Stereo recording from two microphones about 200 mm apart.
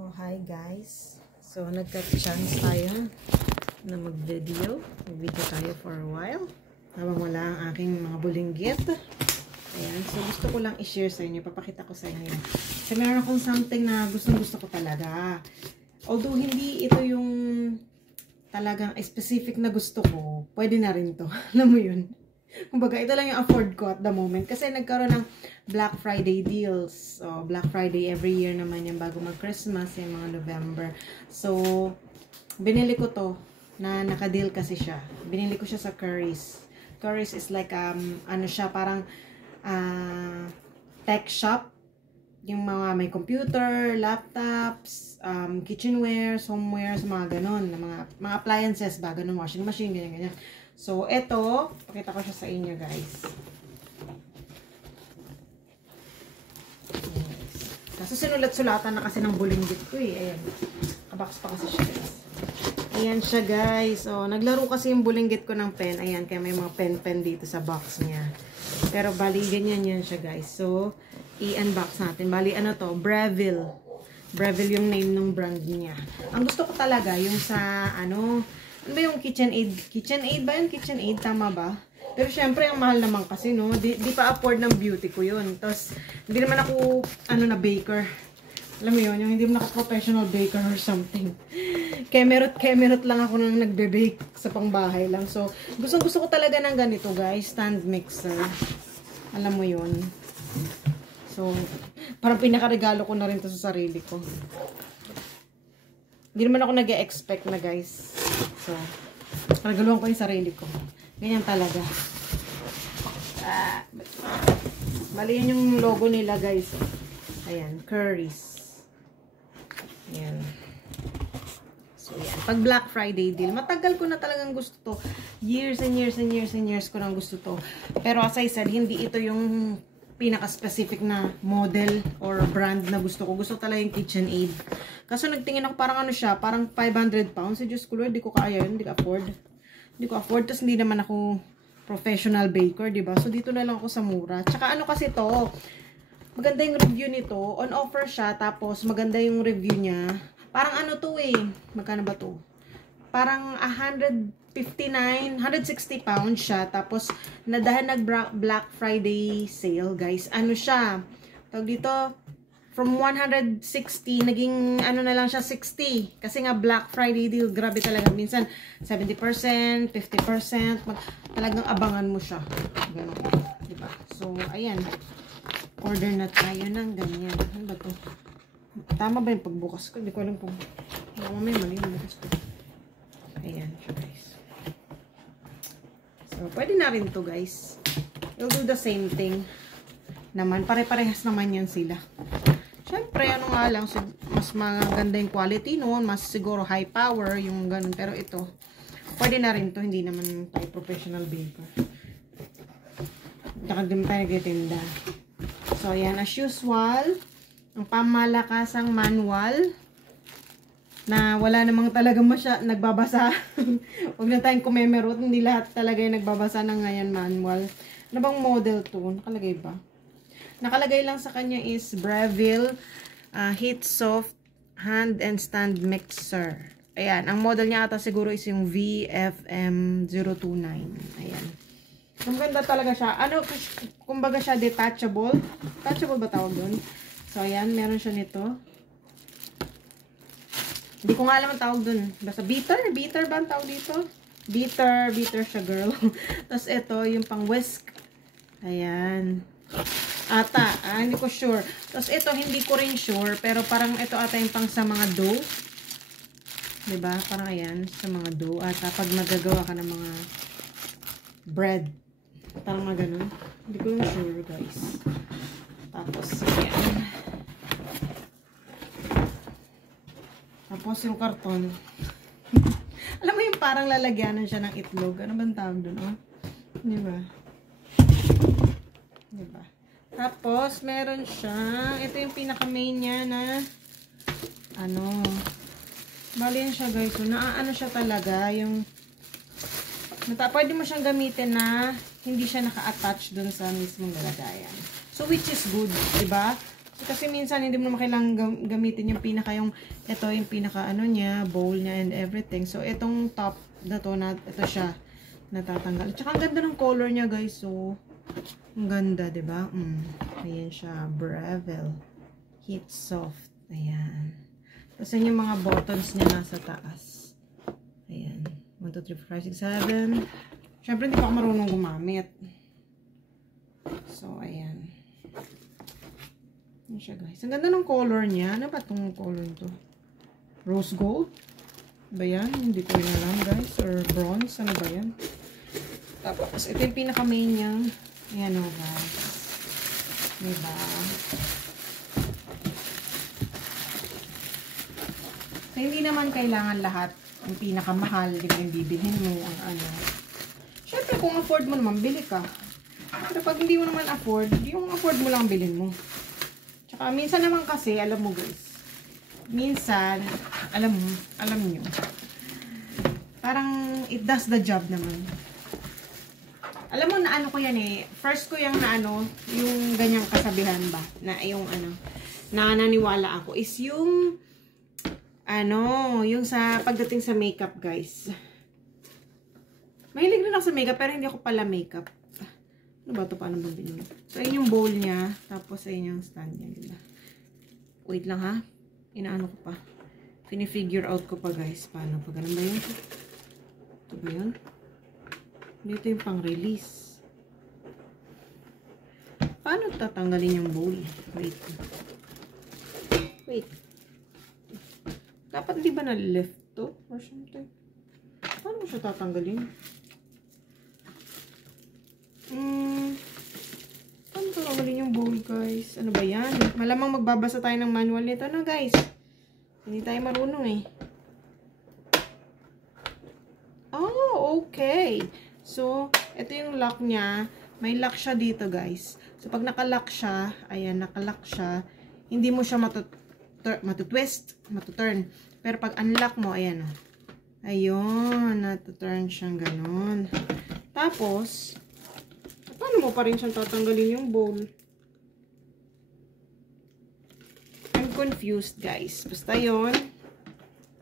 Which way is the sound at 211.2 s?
20° left (ahead or behind).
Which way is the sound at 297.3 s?
15° left (ahead or behind).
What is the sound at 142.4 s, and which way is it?
A woman's voice, 15° left (ahead or behind).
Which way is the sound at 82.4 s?
15° left (ahead or behind).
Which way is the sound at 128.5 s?
15° left (ahead or behind).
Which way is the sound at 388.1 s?
10° left (ahead or behind).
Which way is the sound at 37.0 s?
15° left (ahead or behind).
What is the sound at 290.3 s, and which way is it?
Speech, 15° left (ahead or behind).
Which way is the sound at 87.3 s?
15° left (ahead or behind).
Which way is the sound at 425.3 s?
10° left (ahead or behind).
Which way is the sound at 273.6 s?
15° left (ahead or behind).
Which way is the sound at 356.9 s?
15° left (ahead or behind).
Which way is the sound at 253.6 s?
20° left (ahead or behind).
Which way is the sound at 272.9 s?
15° left (ahead or behind).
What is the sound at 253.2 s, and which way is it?
Speech, 5° left (ahead or behind).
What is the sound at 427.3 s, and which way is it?
Speech, 15° left (ahead or behind).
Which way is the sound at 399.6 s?
10° left (ahead or behind).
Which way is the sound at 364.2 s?
15° left (ahead or behind).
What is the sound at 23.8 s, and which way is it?
Speech, 15° left (ahead or behind).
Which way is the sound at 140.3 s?
15° left (ahead or behind).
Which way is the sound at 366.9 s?
20° left (ahead or behind).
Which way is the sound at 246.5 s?
20° left (ahead or behind).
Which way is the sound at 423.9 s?
10° left (ahead or behind).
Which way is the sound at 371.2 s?
15° left (ahead or behind).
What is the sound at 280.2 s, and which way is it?
Speech, 10° left (ahead or behind).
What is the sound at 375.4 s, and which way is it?
Speech, 15° left (ahead or behind).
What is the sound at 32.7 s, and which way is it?
Speech, 15° left (ahead or behind).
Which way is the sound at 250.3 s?
15° left (ahead or behind).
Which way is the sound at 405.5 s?
10° left (ahead or behind).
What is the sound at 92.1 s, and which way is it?
A woman's voice, 15° left (ahead or behind).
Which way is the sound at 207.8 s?
15° left (ahead or behind).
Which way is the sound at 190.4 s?
20° left (ahead or behind).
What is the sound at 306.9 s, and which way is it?
Speech, 20° left (ahead or behind).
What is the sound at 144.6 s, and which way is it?
A woman's voice, 15° left (ahead or behind).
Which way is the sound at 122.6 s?
15° left (ahead or behind).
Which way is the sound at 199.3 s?
20° left (ahead or behind).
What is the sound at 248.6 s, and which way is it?
Speech, 15° left (ahead or behind).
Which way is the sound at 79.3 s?
15° left (ahead or behind).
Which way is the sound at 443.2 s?
10° left (ahead or behind).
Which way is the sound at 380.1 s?
15° left (ahead or behind).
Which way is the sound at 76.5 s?
20° left (ahead or behind).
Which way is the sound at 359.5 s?
15° left (ahead or behind).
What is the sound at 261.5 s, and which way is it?
Speech, 15° left (ahead or behind).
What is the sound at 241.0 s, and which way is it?
Speech, 15° left (ahead or behind).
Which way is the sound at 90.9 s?
10° left (ahead or behind).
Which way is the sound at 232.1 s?
15° left (ahead or behind).